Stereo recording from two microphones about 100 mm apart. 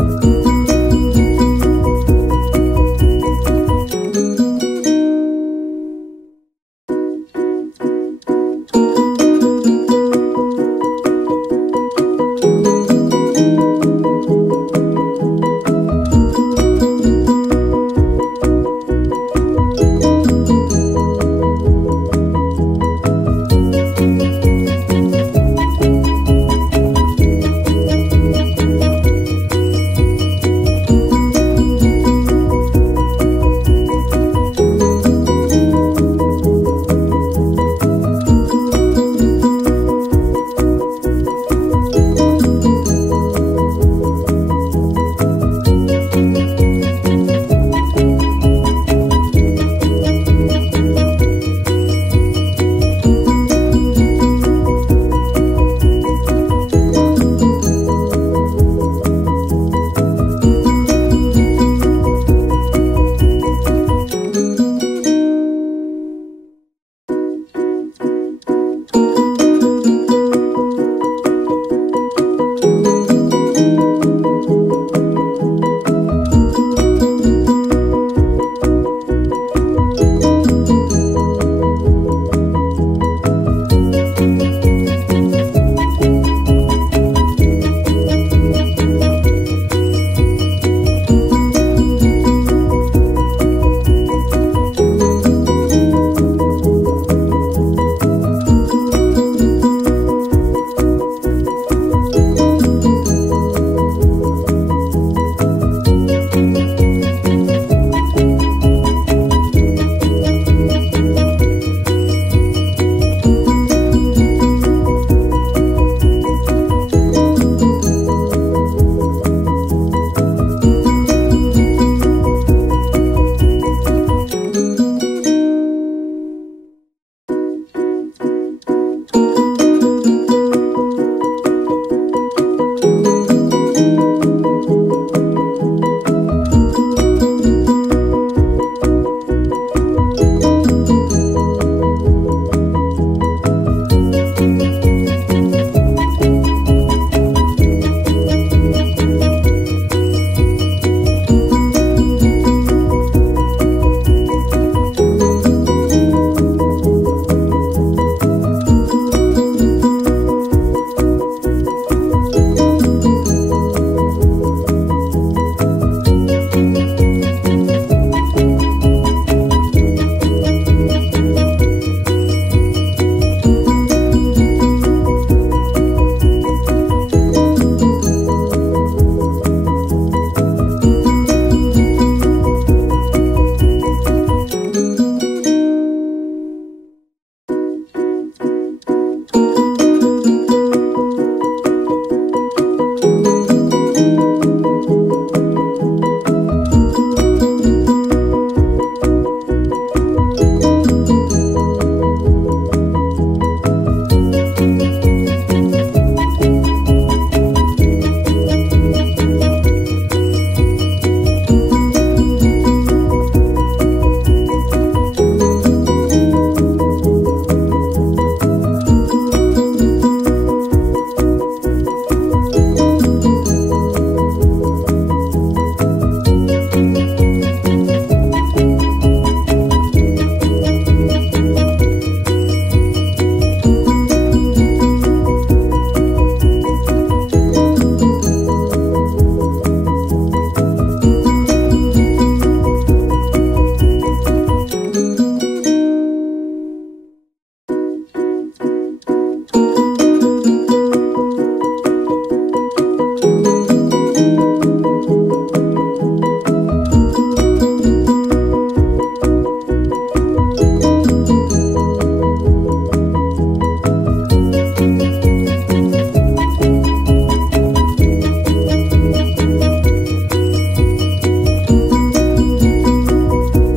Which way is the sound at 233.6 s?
5° right (ahead or behind).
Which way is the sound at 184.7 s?
5° right (ahead or behind).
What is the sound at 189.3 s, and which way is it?
Music, 5° right (ahead or behind).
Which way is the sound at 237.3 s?
Centre (ahead or behind).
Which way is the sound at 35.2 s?
Centre (ahead or behind).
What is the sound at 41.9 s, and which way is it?
Music, centre (ahead or behind).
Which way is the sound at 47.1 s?
Centre (ahead or behind).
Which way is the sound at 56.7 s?
Centre (ahead or behind).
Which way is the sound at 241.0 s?
Centre (ahead or behind).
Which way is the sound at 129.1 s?
5° right (ahead or behind).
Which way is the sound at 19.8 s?
5° right (ahead or behind).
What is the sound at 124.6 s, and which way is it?
Music, 5° right (ahead or behind).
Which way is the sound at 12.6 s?
5° right (ahead or behind).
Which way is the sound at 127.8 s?
20° left (ahead or behind).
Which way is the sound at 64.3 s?
5° right (ahead or behind).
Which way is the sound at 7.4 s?
15° left (ahead or behind).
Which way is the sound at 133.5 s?
Centre (ahead or behind).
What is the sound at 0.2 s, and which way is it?
Music, 5° right (ahead or behind).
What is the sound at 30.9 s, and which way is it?
Music, centre (ahead or behind).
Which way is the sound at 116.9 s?
Centre (ahead or behind).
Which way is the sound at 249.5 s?
10° right (ahead or behind).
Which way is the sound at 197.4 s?
5° right (ahead or behind).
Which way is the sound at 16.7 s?
Centre (ahead or behind).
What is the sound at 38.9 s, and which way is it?
Music, 5° right (ahead or behind).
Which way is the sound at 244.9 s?
5° right (ahead or behind).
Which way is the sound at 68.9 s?
10° right (ahead or behind).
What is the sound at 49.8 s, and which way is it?
Music, centre (ahead or behind).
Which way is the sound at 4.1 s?
5° right (ahead or behind).